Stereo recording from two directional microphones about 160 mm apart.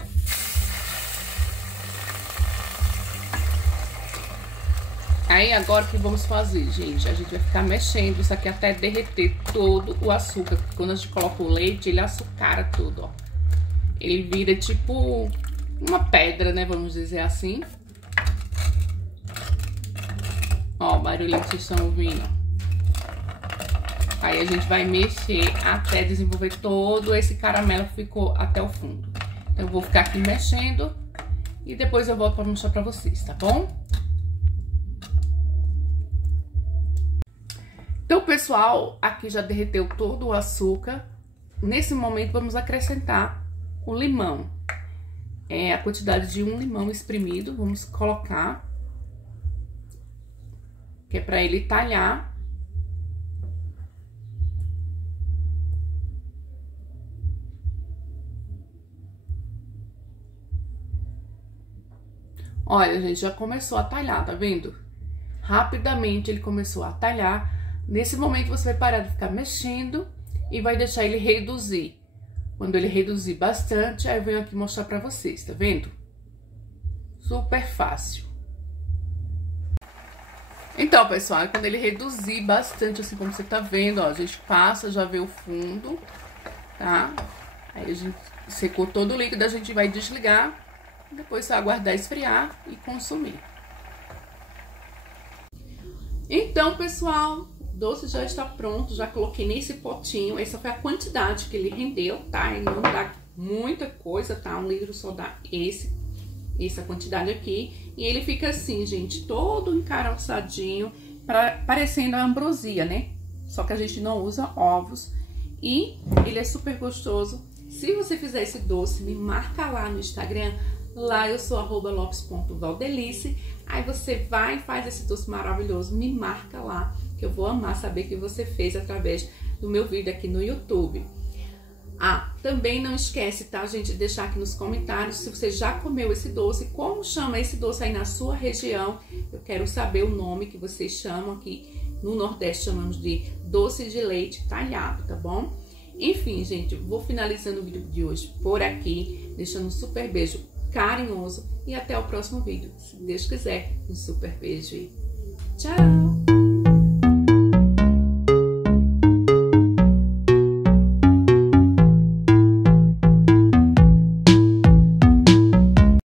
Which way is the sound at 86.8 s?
30° left (ahead or behind).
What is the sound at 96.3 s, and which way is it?
A woman's voice, 10° right (ahead or behind).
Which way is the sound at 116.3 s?
15° right (ahead or behind).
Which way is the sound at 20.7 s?
40° left (ahead or behind).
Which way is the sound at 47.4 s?
25° left (ahead or behind).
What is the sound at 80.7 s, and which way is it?
A woman's voice, 30° left (ahead or behind).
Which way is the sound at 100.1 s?
10° right (ahead or behind).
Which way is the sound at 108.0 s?
5° right (ahead or behind).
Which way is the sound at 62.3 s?
30° left (ahead or behind).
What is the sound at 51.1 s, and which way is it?
Speech, 30° left (ahead or behind).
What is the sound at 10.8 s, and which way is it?
Speech, 35° left (ahead or behind).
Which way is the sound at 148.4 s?
10° right (ahead or behind).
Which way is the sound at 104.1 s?
10° right (ahead or behind).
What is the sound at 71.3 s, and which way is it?
A woman's voice, 30° left (ahead or behind).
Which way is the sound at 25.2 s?
35° left (ahead or behind).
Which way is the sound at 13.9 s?
35° left (ahead or behind).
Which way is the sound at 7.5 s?
30° left (ahead or behind).